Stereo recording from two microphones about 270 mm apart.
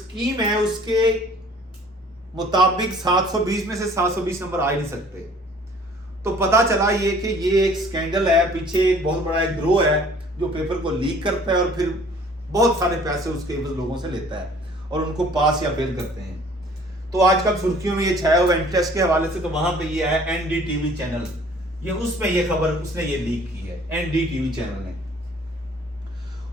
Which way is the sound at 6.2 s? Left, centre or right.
Centre.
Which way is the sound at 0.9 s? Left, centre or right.
Centre.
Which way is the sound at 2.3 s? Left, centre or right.
Centre.